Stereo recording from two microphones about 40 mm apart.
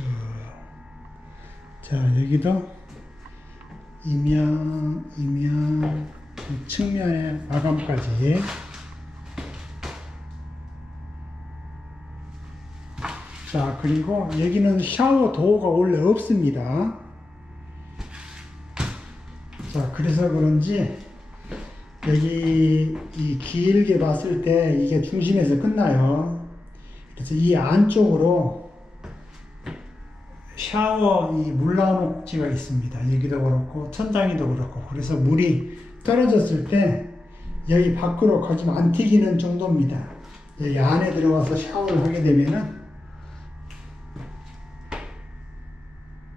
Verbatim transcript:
자, 여기도 이면, 이면, 측면의 마감까지. 자, 그리고 여기는 샤워 도어가 원래 없습니다. 자, 그래서 그런지 여기 이 길게 봤을 때 이게 중심에서 끝나요. 그래서 이 안쪽으로 샤워 이 물나오지가 있습니다. 여기도 그렇고 천장에도 그렇고. 그래서 물이 떨어졌을 때 여기 밖으로 거짓 안 튀기는 정도입니다. 여기 안에 들어가서 샤워를 하게 되면은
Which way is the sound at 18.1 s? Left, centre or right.
Right.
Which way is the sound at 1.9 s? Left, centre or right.
Right.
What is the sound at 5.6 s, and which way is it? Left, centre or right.
Speech, centre.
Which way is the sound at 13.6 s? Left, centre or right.
Centre.